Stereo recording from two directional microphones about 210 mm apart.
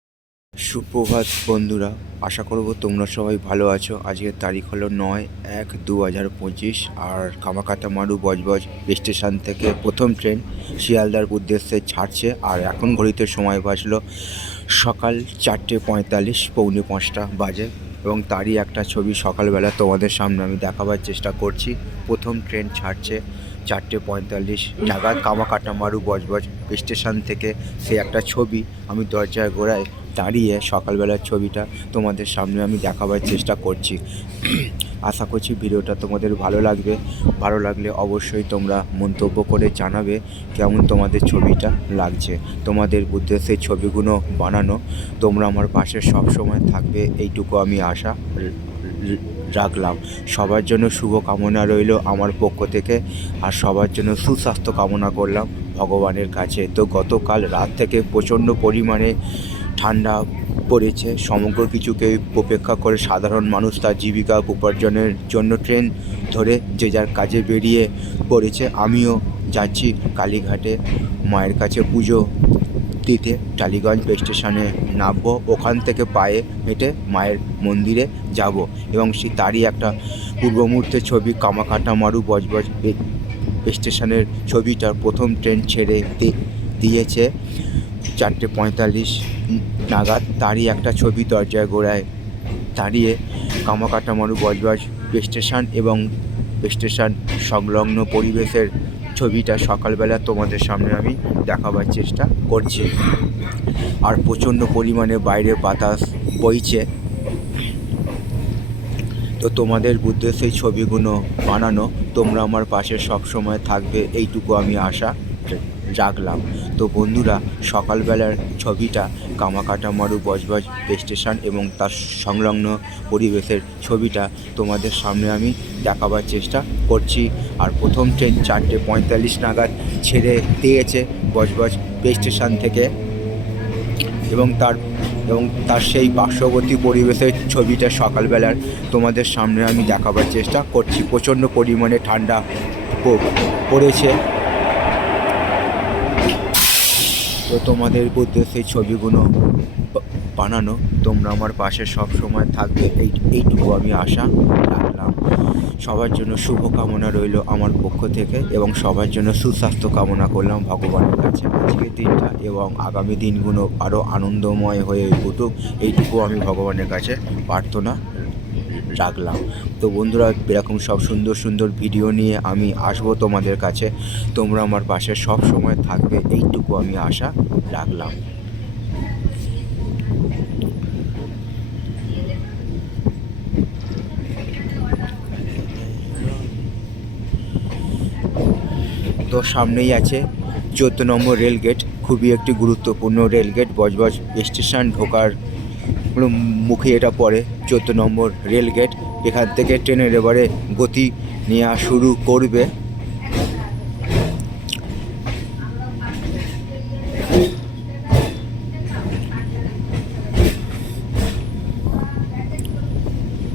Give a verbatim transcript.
সুপ্রভাত বন্ধুরা, আশা করব তোমরা সবাই ভালো আছো। আজকের তারিখ হলো নয় এক দু হাজার পঁচিশ আর কামাকাটামারু বজবজ স্টেশন থেকে প্রথম ট্রেন শিয়ালদার উদ্দেশ্যে ছাড়ছে। আর এখন ঘড়িতে সময় বাজলো সকাল চারটে পঁয়তাল্লিশ, পৌনে পাঁচটা বাজে এবং তারই একটা ছবি সকালবেলা তোমাদের সামনে আমি দেখাবার চেষ্টা করছি। প্রথম ট্রেন ছাড়ছে চারটে পঁয়তাল্লিশ নাগাদ কামাকাটামারু বজবজ স্টেশন থেকে। সে একটা ছবি আমি দরজায় গোড়ায় দাঁড়িয়ে সকালবেলার ছবিটা তোমাদের সামনে আমি দেখাবার চেষ্টা করছি। আশা করছি ভিডিওটা তোমাদের ভালো লাগবে। ভালো লাগলে অবশ্যই তোমরা মন্তব্য করে জানাবে কেমন তোমাদের ছবিটা লাগছে। তোমাদের উদ্দেশ্যে ছবিগুলো বানানো, তোমরা আমার পাশে সব সময় থাকবে এইটুকু আমি আশা রাখলাম। সবার জন্য শুভ কামনা রইল আমার পক্ষ থেকে, আর সবার জন্য সুস্বাস্থ্য কামনা করলাম ভগবানের কাছে। তো গতকাল রাত থেকে প্রচণ্ড পরিমাণে ঠান্ডা পড়েছে। সমগ্র কিছুকে উপেক্ষা করে সাধারণ মানুষ তার জীবিকা উপার্জনের জন্য ট্রেন ধরে যে যার কাজে বেরিয়ে পড়েছে। আমিও যাচ্ছি কালীঘাটে মায়ের কাছে পুজো দিতে। টালিগঞ্জ স্টেশনে নামবো, ওখান থেকে পায়ে হেঁটে মায়ের মন্দিরে যাব এবং সেই তারই একটা পূর্ব মুহূর্তের ছবি কামাকাটামারু বজবজ স্টেশনের ছবিটা। প্রথম ট্রেন ছেড়ে দিয়েছে চারটে পঁয়তাল্লিশ নাগাদ, তারই একটা ছবি দরজায় গোড়ায় দাঁড়িয়ে কামাকাটামারু বজবজ স্টেশন এবং স্টেশন সংলগ্ন পরিবেশের ছবিটা সকালবেলা তোমাদের সামনে আমি দেখাবার চেষ্টা করছি। আর প্রচণ্ড পরিমাণে বাইরে বাতাস বইছে, তো তোমাদের উদ্দেশ্যে সেই ছবিগুলো বানানো। তোমরা আমার পাশে সব সময় থাকবে এইটুকু আমি আশা রাখলাম। তো বন্ধুরা, সকালবেলার ছবিটা কামাকাটামারু বজবজ স্টেশন এবং তার সংলগ্ন পরিবেশের ছবিটা তোমাদের সামনে আমি দেখাবার চেষ্টা করছি। আর প্রথম ট্রেন চারটে পঁয়তাল্লিশ নাগাদ ছেড়ে দিয়েছে বজবজ স্টেশন থেকে এবং তার এবং তার সেই পার্শ্ববর্তী পরিবেশের ছবিটা সকালবেলার তোমাদের সামনে আমি দেখাবার চেষ্টা করছি। প্রচণ্ড পরিমাণে ঠান্ডা পড়েছে, তো তোমাদের উদ্দেশ্যে সেই ছবিগুলো বানানো। তোমরা আমার পাশে সব সময় থাকবে এই এইটুকু আমি আশা রাখলাম। সবার জন্য শুভকামনা রইল আমার পক্ষ থেকে এবং সবার জন্য সুস্বাস্থ্য কামনা করলাম ভগবানের কাছে আজকের দিনটা এবং আগামী দিনগুলো আরও আনন্দময় হয়ে উঠুক, এইটুকু আমি ভগবানের কাছে প্রার্থনা রাখলাম। তো বন্ধুরা, এরকম সব সুন্দর সুন্দর ভিডিও নিয়ে আমি আসবো তোমাদের কাছে। তোমরা আমার পাশে সব সময় থাকবে এইটুকু আমি আশা রাখলাম। তো সামনেই আছে চোদ্দ নম্বর রেলগেট, খুবই একটি গুরুত্বপূর্ণ রেলগেট। বজবজ স্টেশন ঢোকার মুখে এটা পড়ে চোদ্দ নম্বর রেলগেট। এখান থেকে ট্রেনের এবারে গতি নেওয়া শুরু করবে।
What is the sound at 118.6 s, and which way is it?
A man's voice, 30° right (ahead or behind).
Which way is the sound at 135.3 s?
35° right (ahead or behind).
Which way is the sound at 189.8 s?
35° right (ahead or behind).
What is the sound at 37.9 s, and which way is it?
Speech, 30° right (ahead or behind).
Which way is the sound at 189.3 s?
25° right (ahead or behind).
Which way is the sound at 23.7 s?
20° right (ahead or behind).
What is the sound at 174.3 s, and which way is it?
Speech, 40° right (ahead or behind).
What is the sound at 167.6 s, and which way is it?
Speech, 30° right (ahead or behind).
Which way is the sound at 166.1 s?
15° right (ahead or behind).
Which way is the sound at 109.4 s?
25° right (ahead or behind).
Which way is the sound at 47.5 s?
35° right (ahead or behind).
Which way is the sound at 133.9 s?
30° right (ahead or behind).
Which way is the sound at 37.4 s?
15° right (ahead or behind).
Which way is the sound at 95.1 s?
25° right (ahead or behind).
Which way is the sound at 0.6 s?
35° right (ahead or behind).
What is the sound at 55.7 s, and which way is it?
Speech, 30° right (ahead or behind).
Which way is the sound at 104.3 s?
30° right (ahead or behind).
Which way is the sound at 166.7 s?
5° right (ahead or behind).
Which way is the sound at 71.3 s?
25° right (ahead or behind).